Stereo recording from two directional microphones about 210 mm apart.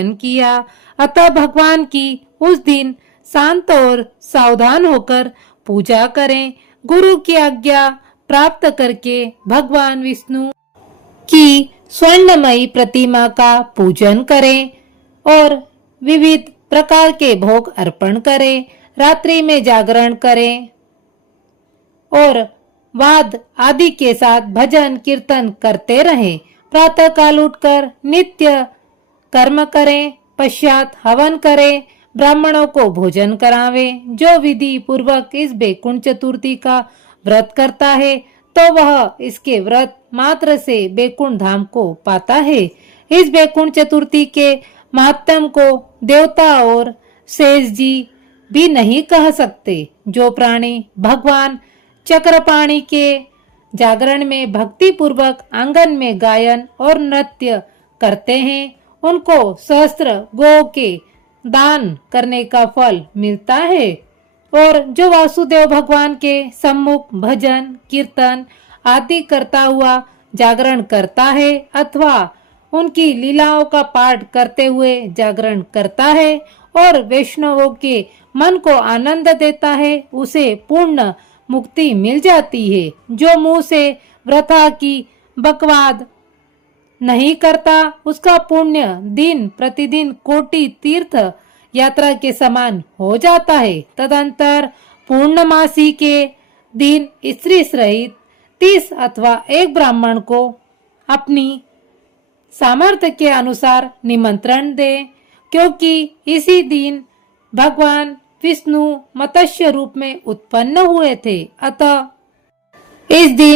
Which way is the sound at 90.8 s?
45° right (ahead or behind).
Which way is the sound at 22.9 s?
40° right (ahead or behind).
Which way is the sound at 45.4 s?
40° right (ahead or behind).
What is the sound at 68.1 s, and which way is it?
A woman's voice, 50° right (ahead or behind).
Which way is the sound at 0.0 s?
60° right (ahead or behind).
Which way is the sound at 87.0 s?
45° right (ahead or behind).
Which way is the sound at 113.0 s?
40° right (ahead or behind).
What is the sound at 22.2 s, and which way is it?
A woman's voice, 40° right (ahead or behind).